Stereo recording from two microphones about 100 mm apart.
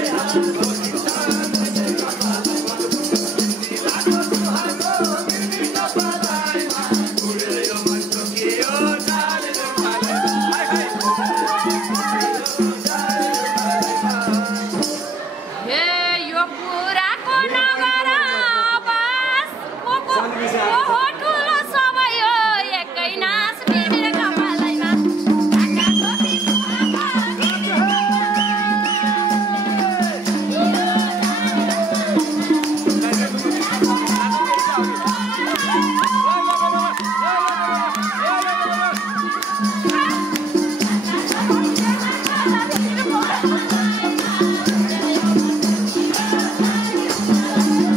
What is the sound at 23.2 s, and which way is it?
Music, centre (ahead or behind).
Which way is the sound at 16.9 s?
Centre (ahead or behind).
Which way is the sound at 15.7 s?
5° left (ahead or behind).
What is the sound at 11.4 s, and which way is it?
Music, 10° right (ahead or behind).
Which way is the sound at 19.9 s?
5° left (ahead or behind).